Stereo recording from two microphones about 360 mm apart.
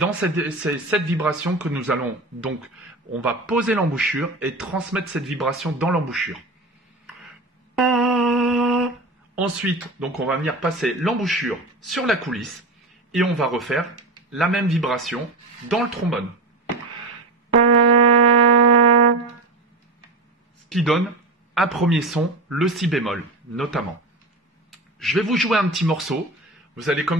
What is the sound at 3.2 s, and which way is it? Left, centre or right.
A man's voice, centre.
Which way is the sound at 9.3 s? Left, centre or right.
Centre.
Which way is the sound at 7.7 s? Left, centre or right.
Centre.